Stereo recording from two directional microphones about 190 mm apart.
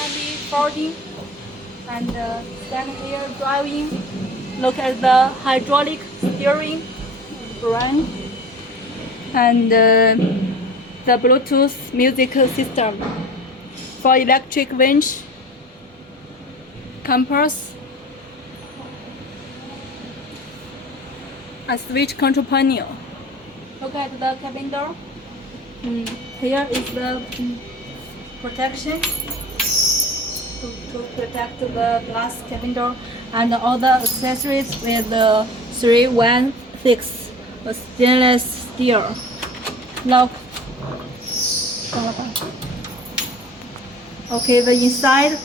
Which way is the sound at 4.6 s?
Centre (ahead or behind).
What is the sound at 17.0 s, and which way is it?
Speech, 50° left (ahead or behind).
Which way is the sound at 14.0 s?
45° left (ahead or behind).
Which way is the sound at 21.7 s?
60° left (ahead or behind).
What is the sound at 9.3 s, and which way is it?
Speech, 50° left (ahead or behind).